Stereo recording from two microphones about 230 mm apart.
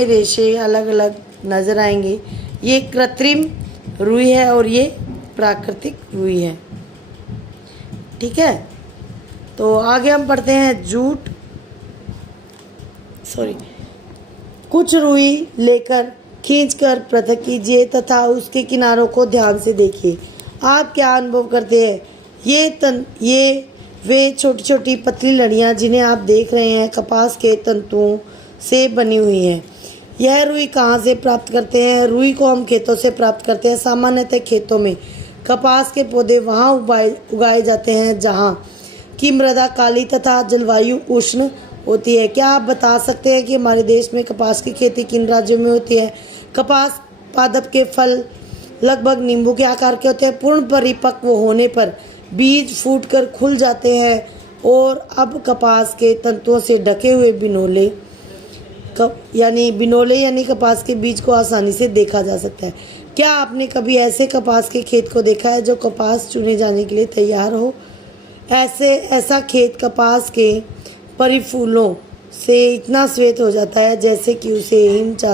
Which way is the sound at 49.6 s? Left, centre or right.
Right.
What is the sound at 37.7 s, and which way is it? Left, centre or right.
A woman's voice, right.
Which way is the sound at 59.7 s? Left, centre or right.
Right.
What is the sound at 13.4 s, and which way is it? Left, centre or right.
A man's voice, right.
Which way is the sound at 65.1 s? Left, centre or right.
Right.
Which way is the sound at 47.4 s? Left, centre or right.
Right.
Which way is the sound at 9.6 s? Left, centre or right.
Centre.